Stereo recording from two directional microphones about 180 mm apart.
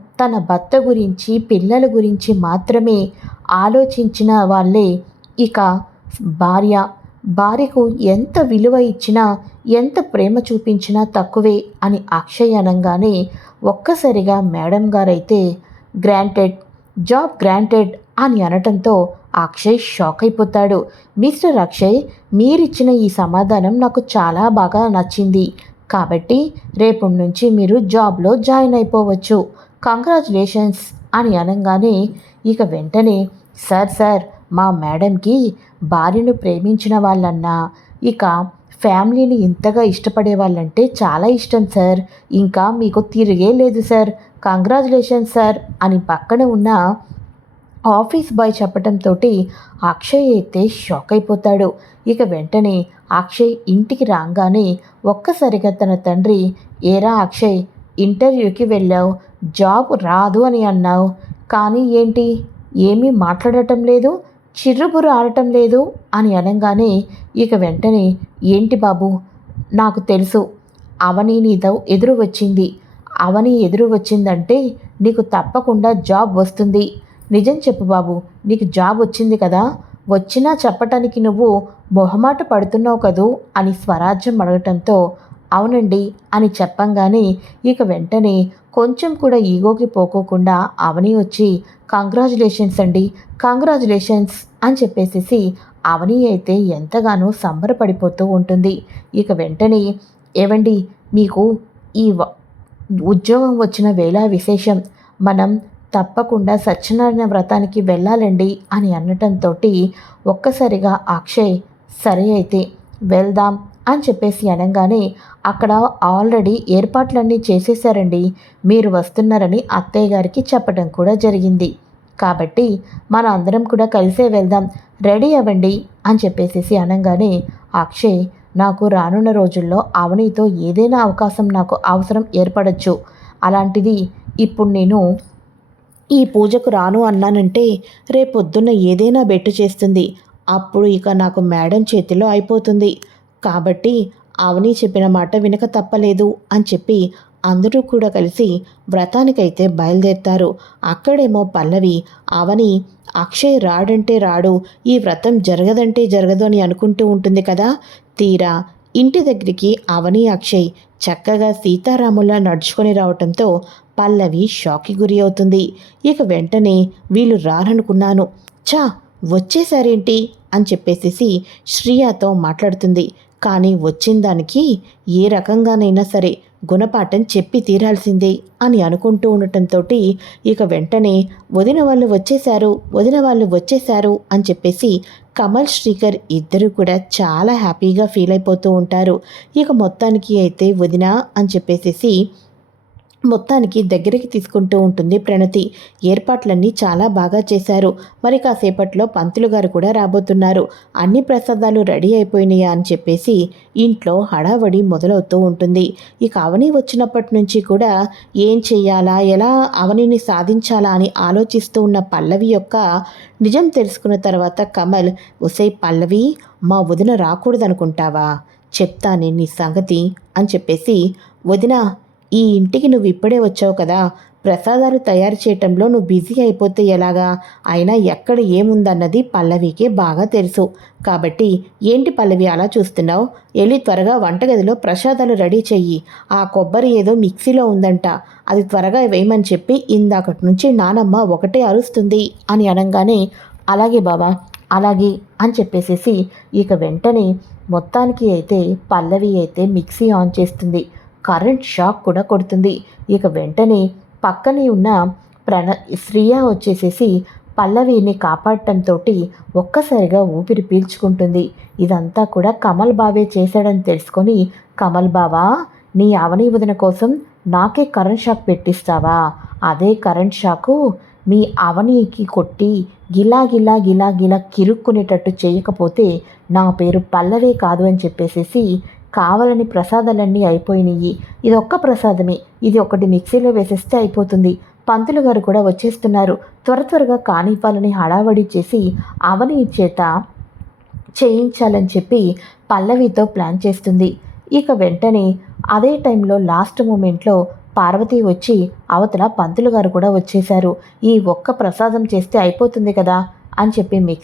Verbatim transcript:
తన భర్త గురించి, పిల్లల గురించి మాత్రమే ఆలోచించిన వాళ్ళే ఇక భార్య. భార్యకు ఎంత విలువ ఇచ్చినా, ఎంత ప్రేమ చూపించినా తక్కువే అని అక్షయ్ అనగానే ఒక్కసారిగా మేడం గారైతే గ్రాంటెడ్, జాబ్ గ్రాంటెడ్ అని అనటంతో అక్షయ్ షాక్ అయిపోతాడు. మిస్టర్ అక్షయ్, మీరిచ్చిన ఈ సమాధానం నాకు చాలా బాగా నచ్చింది. కాబట్టి రేపటి నుంచి మీరు జాబ్లో జాయిన్ అయిపోవచ్చు. కంగ్రాచులేషన్స్ అని అనగానే ఇక వెంటనే సార్ సార్ మా మేడంకి భార్యను ప్రేమించిన వాళ్ళన్నా, ఇక ఫ్యామిలీని ఇంతగా ఇష్టపడే వాళ్ళంటే చాలా ఇష్టం సార్. ఇంకా మీకు తిరిగే లేదు సార్. కంగ్రాచులేషన్స్ సార్ అని పక్కన ఉన్న ఆఫీస్ బాయ్ చెప్పడంతో అక్షయ్ అయితే షాక్ అయిపోతాడు. ఇక వెంటనే అక్షయ్ ఇంటికి రాగానే ఒక్కసారిగా తన తండ్రి, ఏరా అక్షయ్, ఇంటర్వ్యూకి వెళ్ళావు, జాబ్ రాదు అని అన్నావు, కానీ ఏంటి ఏమీ మాట్లాడటం లేదు, చిర్రుబుర్రు ఆడటం లేదు అని అనగానే ఇక వెంటనే ఏంటి బాబు, నాకు తెలుసు అవని నీతో ఎదురు వచ్చింది. అవని ఎదురు వచ్చిందంటే నీకు తప్పకుండా జాబ్ వస్తుంది. నిజం చెప్పు బాబు, నీకు జాబ్ వచ్చింది కదా, వచ్చినా చెప్పటానికి నువ్వు మొహమాట పడుతున్నావు కదూ అని స్వరాజ్యం అడగటంతో అవునండి అని చెప్పంగానే ఇక వెంటనే కొంచెం కూడా ఈగోకి పోకోకుండా అవని వచ్చి కంగ్రాచులేషన్స్ అండి, కంగ్రాచులేషన్స్ అని చెప్పేసేసి అవని అయితే ఎంతగానో సంబరపడిపోతూ ఉంటుంది. ఇక వెంటనే ఏవండి, మీకు ఈ ఉద్యోగం వచ్చిన వేళ విశేషం, మనం తప్పకుండా సత్యనారాయణ వ్రతానికి వెళ్ళాలండి అని అనటంతో ఒక్కసారిగా అక్షయ్ సరే అయితే వెళ్దాం అని చెప్పేసి అనగానే అక్కడ ఆల్రెడీ ఏర్పాట్లన్నీ చేసేసారండి, మీరు వస్తున్నారని అత్తయ్య గారికి చెప్పడం కూడా జరిగింది, కాబట్టి మన అందరం కూడా కలిసే వెళ్దాం, రెడీ అవ్వండి అని చెప్పేసి అనగానే అక్షయ్, నాకు రానున్న రోజుల్లో అవనితో ఏదైనా అవకాశం నాకు అవసరం ఏర్పడచ్చు, అలాంటిది ఇప్పుడు నేను ఈ పూజకు రాను అన్నానంటే రేపొద్దున్న ఏదైనా బెట్టు చేస్తుంది, అప్పుడు ఇక నాకు మేడం చేతిలో అయిపోతుంది, కాబట్టి అవని చెప్పిన మాట వినక తప్పలేదు అని చెప్పి అందరూ కూడా కలిసి వ్రతానికైతే బయలుదేరుతారు. అక్కడేమో పల్లవి అవని అక్షయ్ రాడంటే రాడు, ఈ వ్రతం జరగదంటే జరగదు అని అనుకుంటూ ఉంటుంది కదా. తీరా ఇంటి దగ్గరికి అవని అక్షయ్ చక్కగా సీతారాములా నడుచుకొని రావటంతో పల్లవి షాక్కి గురి అవుతుంది. ఇక వెంటనే వీళ్ళు రారనుకున్నాను, చా వచ్చేసారేంటి అని చెప్పేసేసి శ్రియతో మాట్లాడుతుంది. కానీ వచ్చిన దానికి ఏ రకంగానైనా సరే గుణపాఠం చెప్పి తీరాల్సిందే అని అనుకుంటూ ఉండటంతో ఇక వెంటనే వదిన వాళ్ళు వచ్చేశారు వదిన వాళ్ళు వచ్చేశారు అని చెప్పేసి కమల్ శ్రీకర్ ఇద్దరు కూడా చాలా హ్యాపీగా ఫీల్ అయిపోతూ ఉంటారు. ఇక మొత్తానికి అయితే వదిన అని చెప్పేసేసి మొత్తానికి దగ్గరికి తీసుకుంటూ ఉంటుంది ప్రణతి. ఏర్పాట్లన్నీ చాలా బాగా చేశారు, మరి కాసేపట్లో పంతులు గారు కూడా రాబోతున్నారు, అన్ని ప్రసాదాలు రెడీ అయిపోయినాయా అని చెప్పేసి ఇంట్లో హడావడి మొదలవుతూ ఉంటుంది. ఇక అవని వచ్చినప్పటి నుంచి కూడా ఏం చెయ్యాలా, ఎలా అవనిని సాధించాలా అని ఆలోచిస్తూ ఉన్న పల్లవి యొక్క నిజం తెలుసుకున్న తర్వాత కమల్, ఒసే పల్లవి, మా వదిన రాకూడదనుకుంటావా, చెప్తానే నీ సంగతి అని చెప్పేసి, వదిన ఈ ఇంటికి నువ్వు ఇప్పుడే వచ్చావు కదా, ప్రసాదాలు తయారు చేయటంలో నువ్వు బిజీ అయిపోతే ఎలాగా, అయినా ఎక్కడ ఏముందన్నది పల్లవికే బాగా తెలుసు. కాబట్టి ఏంటి పల్లవి అలా చూస్తున్నావు, వెళ్ళి త్వరగా వంటగదిలో ప్రసాదాలు రెడీ చెయ్యి, ఆ కొబ్బరి ఏదో మిక్సీలో ఉందంట, అది త్వరగా వేయమని చెప్పి ఇందాకటి నుంచి నానమ్మ ఒకటే అరుస్తుంది అని అనగానే, అలాగే బాబా అలాగే అని చెప్పేసేసి ఇక వెంటనే మొత్తానికి అయితే పల్లవి అయితే మిక్సీ ఆన్ చేస్తుంది. కరెంట్ షాక్ కూడా కొడుతుంది. ఇక వెంటనే పక్కనే ఉన్న ప్రణ్ శ్రియ వచ్చేసేసి పల్లవిని కాపాడటంతో ఒక్కసారిగా ఊపిరి పీల్చుకుంటుంది. ఇదంతా కూడా కమల్ బావే చేశాడని తెలుసుకొని, కమల్ బావా నీ అవని వదిన కోసం నాకే కరెంట్ షాక్ పెట్టిస్తావా, అదే కరెంట్ షాకు మీ అవనికి కొట్టి గిలా గిలా గిలా గిలా కిరుక్కునేటట్టు చేయకపోతే నా పేరు పల్లవే కాదు అని చెప్పేసేసి, కావాలని ప్రసాదాలన్నీ అయిపోయినాయి, ఇది ఒక్క ప్రసాదమే, ఇది ఒకటి మిక్సీలో వేసేస్తే అయిపోతుంది, పంతులు గారు కూడా వచ్చేస్తున్నారు, త్వర త్వరగా కానివ్వాలని హడావడి చేసి అవని చేత చేయించాలని చెప్పి పల్లవితో ప్లాన్ చేస్తుంది. ఇక వెంటనే అదే టైంలో లాస్ట్ మూమెంట్లో పార్వతి వచ్చి అవతల పంతులు గారు కూడా వచ్చేశారు. ఈ ఒక్క ప్రసాదం చేస్తే అయిపోతుంది కదా అని చెప్పి మిక్స్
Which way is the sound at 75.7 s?
Centre (ahead or behind).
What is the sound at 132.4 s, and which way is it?
A woman's voice, 5° left (ahead or behind).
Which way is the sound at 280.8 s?
15° left (ahead or behind).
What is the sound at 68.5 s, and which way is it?
A woman's voice, 10° left (ahead or behind).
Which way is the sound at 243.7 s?
20° left (ahead or behind).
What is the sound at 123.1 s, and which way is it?
A woman's voice, 10° left (ahead or behind).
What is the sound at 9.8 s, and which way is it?
A woman's voice, centre (ahead or behind).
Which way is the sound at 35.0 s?
5° right (ahead or behind).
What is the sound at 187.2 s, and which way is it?
A woman's voice, 35° right (ahead or behind).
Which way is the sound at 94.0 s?
15° left (ahead or behind).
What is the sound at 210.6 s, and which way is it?
A woman's voice, 35° right (ahead or behind).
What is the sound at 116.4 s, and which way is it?
Speech, 5° right (ahead or behind).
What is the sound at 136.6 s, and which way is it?
Speech, 10° right (ahead or behind).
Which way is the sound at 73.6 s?
10° left (ahead or behind).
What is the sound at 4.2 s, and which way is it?
A woman's voice, 15° left (ahead or behind).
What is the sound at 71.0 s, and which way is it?
A woman's voice, centre (ahead or behind).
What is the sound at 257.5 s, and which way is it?
Speech, 15° left (ahead or behind).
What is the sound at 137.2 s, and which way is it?
Speech, 30° right (ahead or behind).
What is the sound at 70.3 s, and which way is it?
A woman's voice, 10° left (ahead or behind).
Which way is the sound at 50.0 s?
5° right (ahead or behind).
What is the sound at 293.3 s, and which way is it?
A woman's voice, 20° left (ahead or behind).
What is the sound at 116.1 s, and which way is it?
A woman's voice, 10° left (ahead or behind).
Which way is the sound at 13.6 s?
10° right (ahead or behind).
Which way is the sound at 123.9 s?
Centre (ahead or behind).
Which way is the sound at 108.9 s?
10° left (ahead or behind).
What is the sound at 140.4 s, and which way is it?
A woman's voice, 40° right (ahead or behind).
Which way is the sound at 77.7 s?
5° left (ahead or behind).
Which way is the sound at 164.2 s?
35° right (ahead or behind).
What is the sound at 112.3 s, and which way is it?
A woman's voice, 5° right (ahead or behind).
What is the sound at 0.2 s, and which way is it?
A woman's voice, 10° left (ahead or behind).